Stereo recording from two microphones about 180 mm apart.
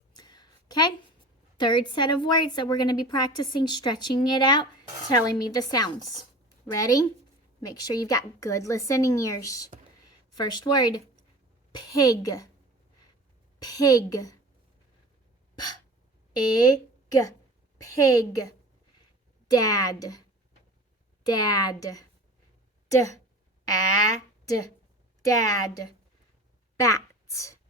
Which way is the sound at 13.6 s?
20° left (ahead or behind).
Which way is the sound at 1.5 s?
25° left (ahead or behind).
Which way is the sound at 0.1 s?
20° left (ahead or behind).